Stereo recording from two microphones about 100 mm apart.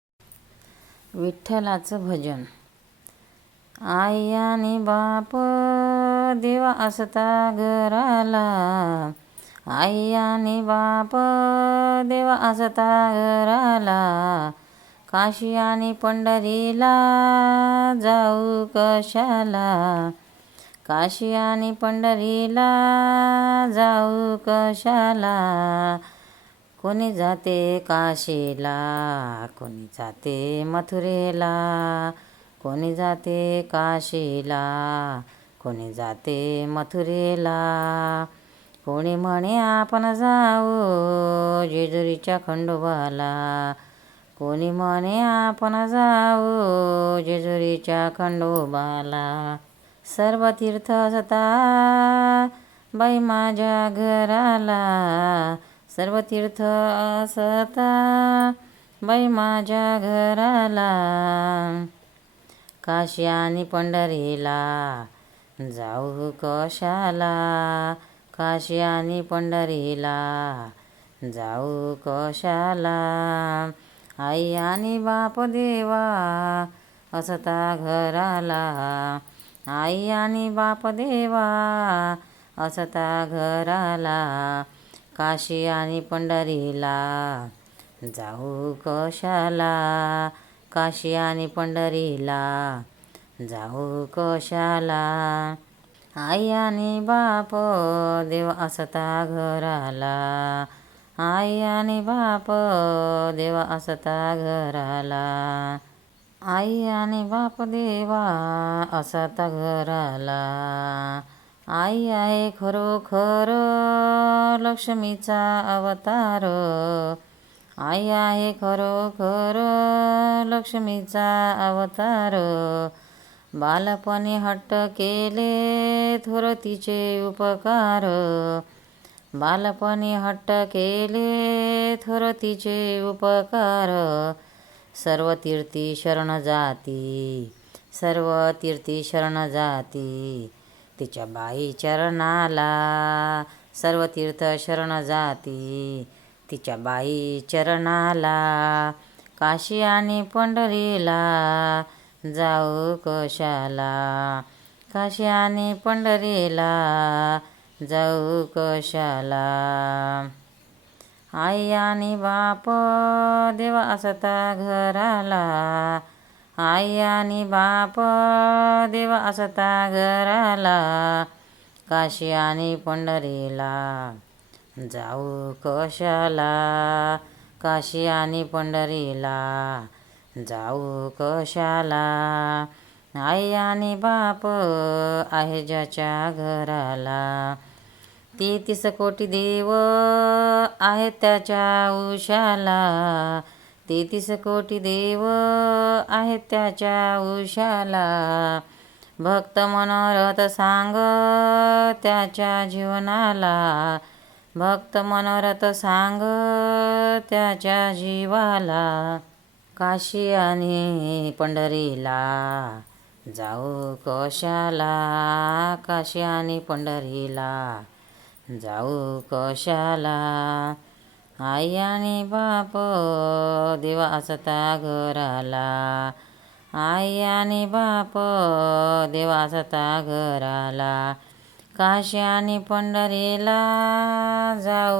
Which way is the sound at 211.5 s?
35° right (ahead or behind).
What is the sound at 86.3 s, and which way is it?
A woman's voice, 30° right (ahead or behind).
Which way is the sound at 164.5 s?
30° right (ahead or behind).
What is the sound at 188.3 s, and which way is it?
Speech, 35° right (ahead or behind).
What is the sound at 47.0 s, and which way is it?
Speech, 30° right (ahead or behind).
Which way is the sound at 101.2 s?
30° right (ahead or behind).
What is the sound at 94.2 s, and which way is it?
Mantra, 25° right (ahead or behind).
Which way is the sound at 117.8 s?
40° right (ahead or behind).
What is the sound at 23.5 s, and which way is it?
A woman's voice, 35° right (ahead or behind).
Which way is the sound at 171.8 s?
35° right (ahead or behind).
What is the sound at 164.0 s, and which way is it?
Speech, 30° right (ahead or behind).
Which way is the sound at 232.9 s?
45° right (ahead or behind).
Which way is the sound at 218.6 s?
40° right (ahead or behind).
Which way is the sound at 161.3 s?
25° right (ahead or behind).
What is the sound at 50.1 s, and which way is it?
Speech, 30° right (ahead or behind).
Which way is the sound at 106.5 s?
40° right (ahead or behind).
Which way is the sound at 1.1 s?
35° right (ahead or behind).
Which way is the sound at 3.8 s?
35° right (ahead or behind).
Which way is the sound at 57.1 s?
50° right (ahead or behind).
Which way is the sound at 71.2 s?
30° right (ahead or behind).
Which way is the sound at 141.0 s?
35° right (ahead or behind).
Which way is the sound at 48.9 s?
70° right (ahead or behind).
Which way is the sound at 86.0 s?
15° right (ahead or behind).